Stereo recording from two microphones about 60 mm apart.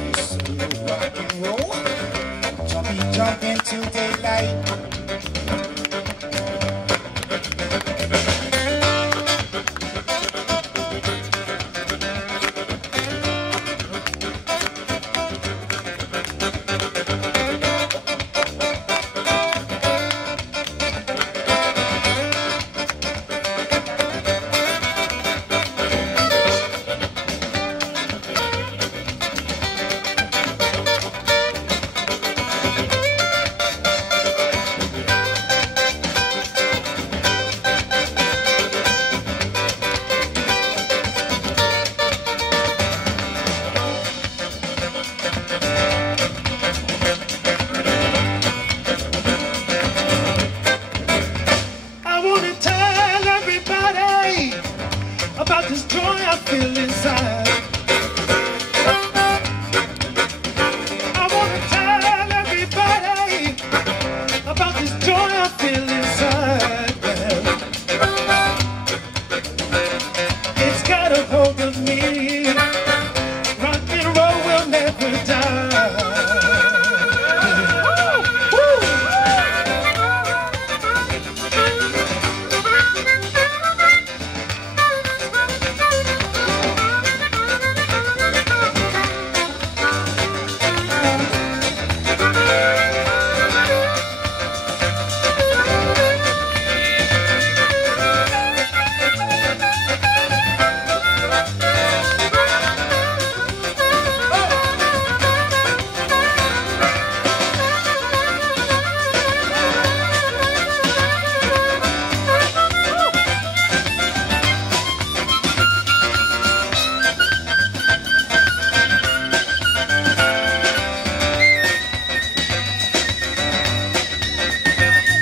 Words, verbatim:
Rock and roll, jumping, jumping till daylight. About this joy I feel inside. I want to tell everybody about this joy I feel inside. It's got a hold of me. Rock and roll will never die.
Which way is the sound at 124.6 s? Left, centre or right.
Centre.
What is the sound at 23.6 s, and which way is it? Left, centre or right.
Music, centre.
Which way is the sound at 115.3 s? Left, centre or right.
Centre.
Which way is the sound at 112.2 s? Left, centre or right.
Centre.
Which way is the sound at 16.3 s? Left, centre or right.
Centre.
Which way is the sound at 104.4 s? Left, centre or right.
Centre.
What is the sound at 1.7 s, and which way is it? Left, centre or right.
Salsa music, centre.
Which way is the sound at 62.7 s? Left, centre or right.
Centre.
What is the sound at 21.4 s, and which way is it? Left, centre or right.
Music, centre.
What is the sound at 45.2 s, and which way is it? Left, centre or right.
Music, centre.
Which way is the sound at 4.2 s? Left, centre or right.
Centre.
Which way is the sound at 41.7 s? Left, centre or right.
Centre.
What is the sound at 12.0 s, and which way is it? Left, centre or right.
Music, centre.